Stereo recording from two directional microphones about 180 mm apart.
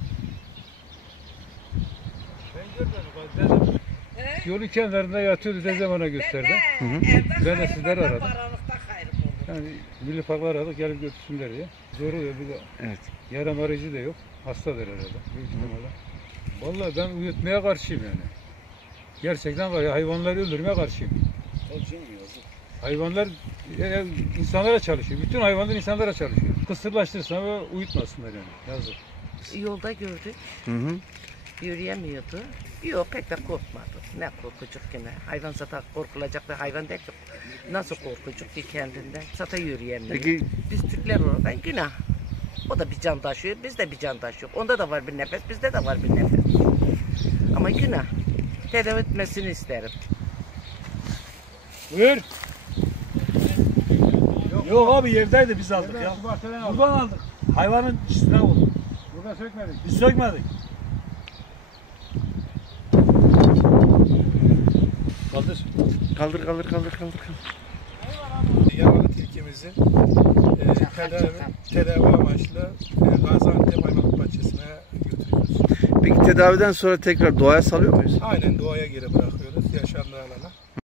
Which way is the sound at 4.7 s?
10° right (ahead or behind).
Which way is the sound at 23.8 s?
10° right (ahead or behind).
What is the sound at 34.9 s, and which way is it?
Speech, 10° right (ahead or behind).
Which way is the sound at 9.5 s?
10° right (ahead or behind).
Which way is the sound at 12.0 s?
5° right (ahead or behind).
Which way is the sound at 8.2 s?
50° right (ahead or behind).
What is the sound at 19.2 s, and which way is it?
Speech, 10° right (ahead or behind).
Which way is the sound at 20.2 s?
10° right (ahead or behind).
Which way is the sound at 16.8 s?
15° right (ahead or behind).